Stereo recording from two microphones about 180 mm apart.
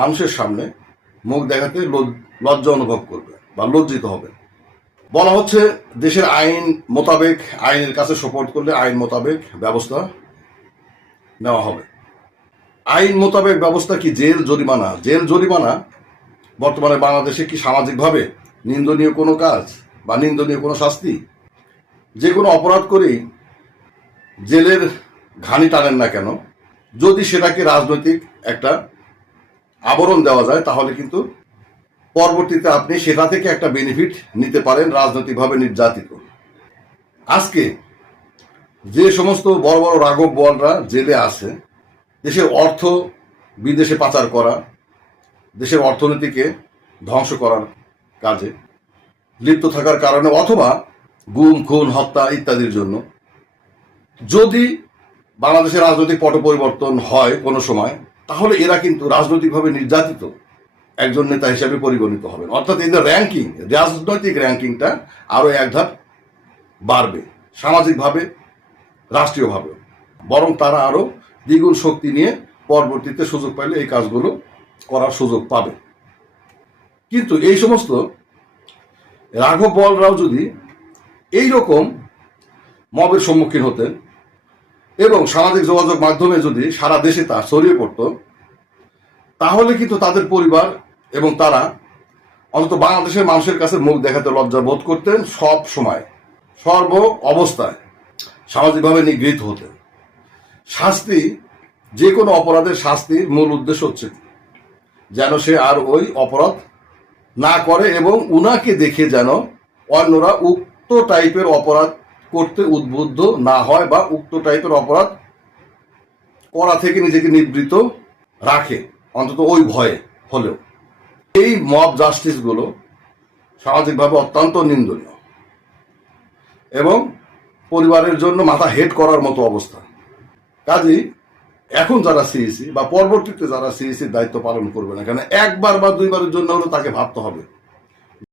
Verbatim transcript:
মানুষের সামনে মুখ দেখাতে লজ্জা অনুভব করবে বা লজ্জিত হবে। বলা হচ্ছে দেশের আইন মোতাবেক আইনের কাছে সোপর্দ করলে আইন মোতাবেক ব্যবস্থা নেওয়া হবে। আইন মোতাবেক ব্যবস্থা কি জেল জরিমানা? জেল জরিমানা বর্তমানে বাংলাদেশে কি সামাজিকভাবে নিন্দনীয় কোনো কাজ বা নিন্দনীয় কোনো শাস্তি? যে কোনো অপরাধ করেই জেলের ঘানি টানেন না কেন, যদি সেটাকে রাজনৈতিক একটা আবরণ দেওয়া যায় তাহলে কিন্তু পরবর্তীতে আপনি সেটা থেকে একটা বেনিফিট নিতে পারেন রাজনৈতিকভাবে নির্যাতিত। আজকে যে সমস্ত বড় বড় রাঘব বোয়ালরা জেলে আছে, দেশের অর্থ বিদেশে পাচার করা, দেশের অর্থনীতিকে ধ্বংস করার কাজে লিপ্ত থাকার কারণে অথবা গুম খুন হত্যা ইত্যাদির জন্য, যদি বাংলাদেশের রাজনৈতিক পট পরিবর্তন হয় কোনো সময়, তাহলে এরা কিন্তু রাজনৈতিকভাবে নির্যাতিত একজন নেতা হিসেবে পরিগণিত হবেন। অর্থাৎ এদের র্যাঙ্কিং, রাজনৈতিক র্যাঙ্কিংটা আরও এক ধাপ বাড়বে, সামাজিকভাবে রাষ্ট্রীয়ভাবে, বরং তারা আরও দ্বিগুণ শক্তি নিয়ে পরবর্তীতে সুযোগ পাইলে এই কাজগুলো করার সুযোগ পাবে। কিন্তু এই সমস্ত রাঘব বোয়ালরাও যদি এই রকম মবের সম্মুখীন হতেন এবং সামাজিক যোগাযোগ মাধ্যমে যদি সারা দেশে তা ছড়িয়ে পড়ত, তাহলে কিন্তু তাদের পরিবার এবং তারা অন্তত বাংলাদেশের মানুষের কাছে মুখ দেখাতে লজ্জা বোধ করতেন, সব সময় সর্ব অবস্থায় সামাজিকভাবে নিগৃহীত হতেন। শাস্তি, যে কোনো অপরাধের শাস্তির মূল উদ্দেশ্য হচ্ছে যেন সে আর ওই অপরাধ না করে এবং উনাকে দেখে যেন অন্যরা উক্ত টাইপের অপরাধ করতে উদ্বুদ্ধ না হয় বা উক্ত টাইপের অপরাধ করা থেকে নিজেকে নিবৃত্ত রাখে, অন্তত ওই ভয়ে হলেও। এই মব জাস্টিসগুলো সামাজিকভাবে অত্যন্ত নিন্দনীয় এবং পরিবারের জন্য মাথা হেট করার মতো অবস্থা। কাজেই এখন যারা সিইসি বা পরবর্তীতে যারা সিইসির দায়িত্ব পালন করবেন, এখানে একবার বা দুইবারের জন্য হলেও তাকে ভাবতে হবে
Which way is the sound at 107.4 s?
25° left (ahead or behind).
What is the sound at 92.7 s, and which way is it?
A man's voice, 30° left (ahead or behind).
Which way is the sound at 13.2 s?
30° left (ahead or behind).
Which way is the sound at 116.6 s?
30° left (ahead or behind).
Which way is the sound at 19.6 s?
25° left (ahead or behind).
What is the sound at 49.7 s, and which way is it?
Speech, 10° left (ahead or behind).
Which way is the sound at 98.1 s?
30° left (ahead or behind).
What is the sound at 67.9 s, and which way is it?
Speech, 25° left (ahead or behind).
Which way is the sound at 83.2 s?
25° left (ahead or behind).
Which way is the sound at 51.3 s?
10° left (ahead or behind).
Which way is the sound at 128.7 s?
10° left (ahead or behind).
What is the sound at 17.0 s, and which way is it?
Speech, 25° left (ahead or behind).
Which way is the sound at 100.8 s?
30° left (ahead or behind).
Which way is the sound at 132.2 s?
25° left (ahead or behind).